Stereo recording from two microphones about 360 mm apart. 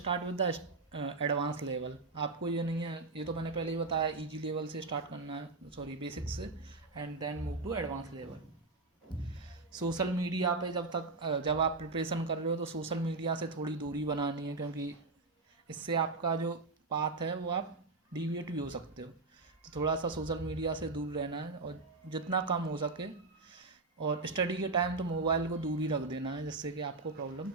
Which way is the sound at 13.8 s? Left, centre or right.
Centre.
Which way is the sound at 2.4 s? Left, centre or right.
Centre.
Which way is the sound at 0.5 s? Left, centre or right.
Centre.